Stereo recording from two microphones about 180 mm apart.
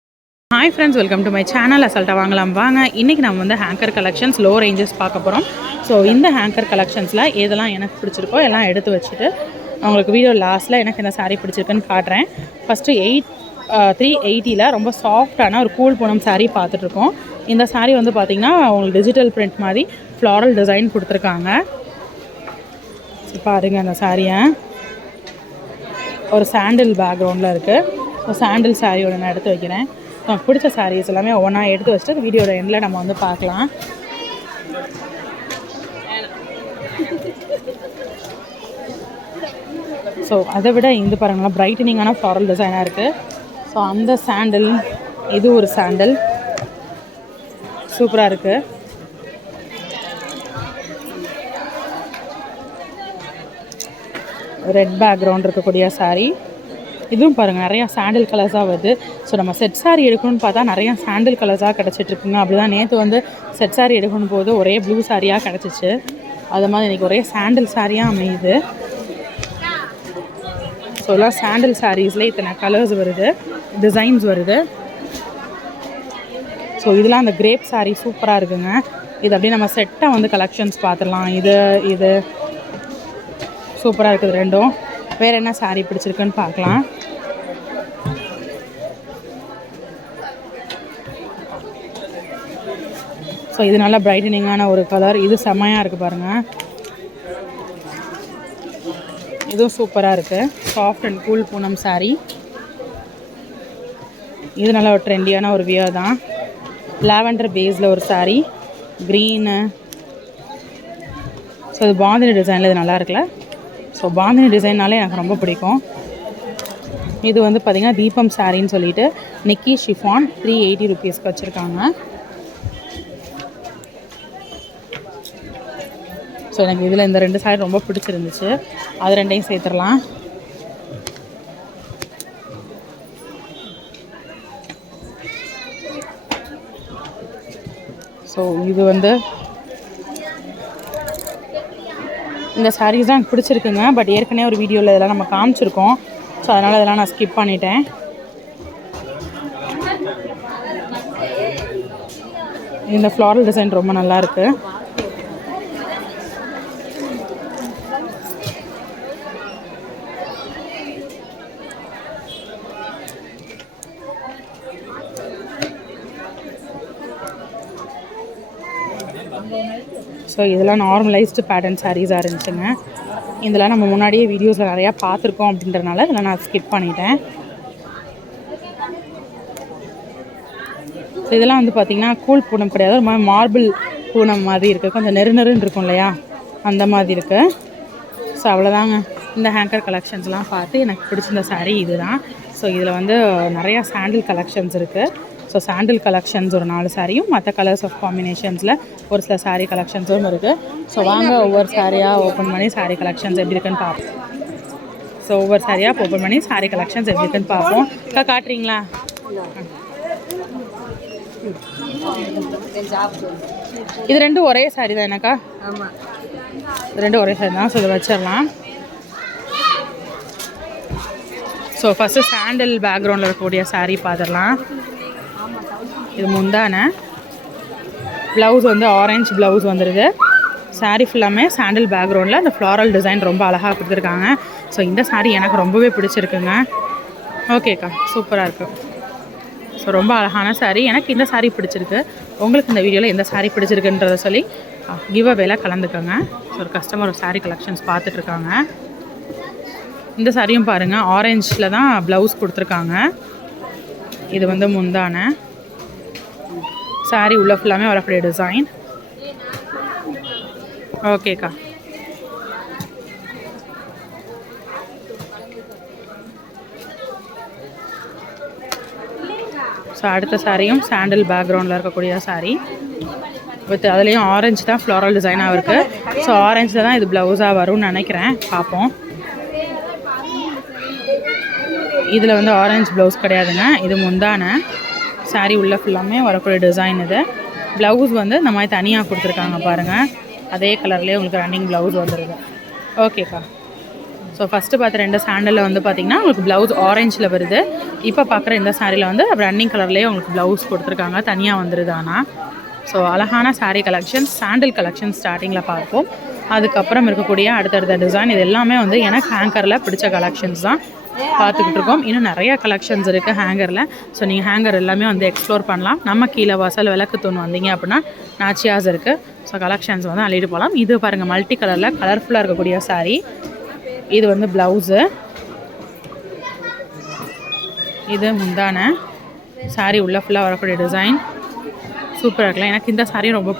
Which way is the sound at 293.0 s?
5° left (ahead or behind).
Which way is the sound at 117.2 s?
20° left (ahead or behind).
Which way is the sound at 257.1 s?
5° left (ahead or behind).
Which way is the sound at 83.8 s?
10° left (ahead or behind).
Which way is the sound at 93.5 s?
10° left (ahead or behind).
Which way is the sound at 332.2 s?
Centre (ahead or behind).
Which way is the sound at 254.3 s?
5° left (ahead or behind).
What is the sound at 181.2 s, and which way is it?
Speech, 10° left (ahead or behind).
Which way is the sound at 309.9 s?
5° left (ahead or behind).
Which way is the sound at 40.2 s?
10° left (ahead or behind).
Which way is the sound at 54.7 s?
15° left (ahead or behind).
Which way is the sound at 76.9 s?
15° left (ahead or behind).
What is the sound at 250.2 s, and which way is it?
Speech, centre (ahead or behind).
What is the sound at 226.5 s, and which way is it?
Speech, 5° left (ahead or behind).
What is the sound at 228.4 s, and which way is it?
Speech, 5° left (ahead or behind).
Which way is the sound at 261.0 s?
Centre (ahead or behind).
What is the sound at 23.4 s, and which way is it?
A woman's voice, 10° left (ahead or behind).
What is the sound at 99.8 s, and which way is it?
Speech, 10° left (ahead or behind).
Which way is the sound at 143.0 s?
15° left (ahead or behind).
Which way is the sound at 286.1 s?
20° left (ahead or behind).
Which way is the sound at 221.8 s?
5° left (ahead or behind).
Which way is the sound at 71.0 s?
10° left (ahead or behind).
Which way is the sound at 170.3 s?
10° left (ahead or behind).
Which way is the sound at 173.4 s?
15° left (ahead or behind).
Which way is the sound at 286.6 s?
5° left (ahead or behind).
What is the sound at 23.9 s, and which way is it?
Speech, 10° left (ahead or behind).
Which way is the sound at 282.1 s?
Centre (ahead or behind).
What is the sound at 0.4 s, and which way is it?
A woman's voice, centre (ahead or behind).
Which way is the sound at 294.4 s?
5° left (ahead or behind).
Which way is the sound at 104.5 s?
10° left (ahead or behind).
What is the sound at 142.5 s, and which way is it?
Speech, 15° left (ahead or behind).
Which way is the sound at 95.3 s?
10° left (ahead or behind).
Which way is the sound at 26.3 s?
10° left (ahead or behind).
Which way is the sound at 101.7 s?
25° left (ahead or behind).